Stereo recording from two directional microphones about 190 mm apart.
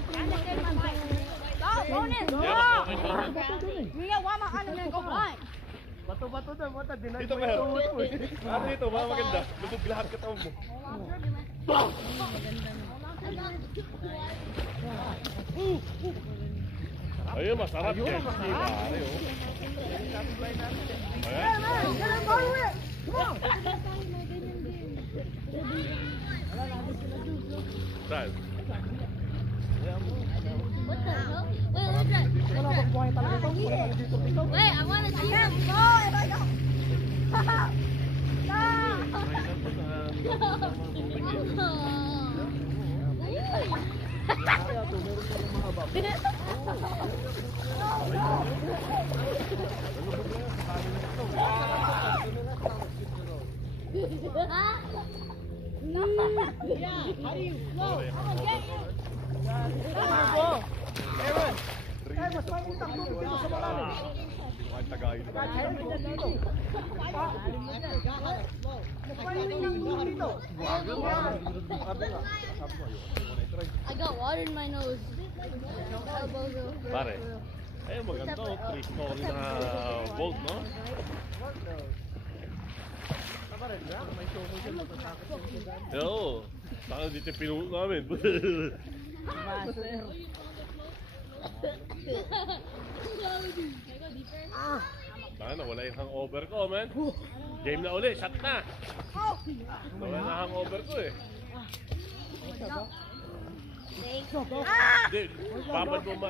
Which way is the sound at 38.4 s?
10° left (ahead or behind).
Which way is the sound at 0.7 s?
10° left (ahead or behind).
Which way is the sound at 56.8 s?
30° left (ahead or behind).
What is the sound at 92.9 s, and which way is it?
Speech, 15° left (ahead or behind).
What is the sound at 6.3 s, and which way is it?
Speech, centre (ahead or behind).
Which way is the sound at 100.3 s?
10° right (ahead or behind).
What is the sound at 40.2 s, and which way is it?
Music, 25° left (ahead or behind).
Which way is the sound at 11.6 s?
25° left (ahead or behind).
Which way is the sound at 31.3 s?
15° left (ahead or behind).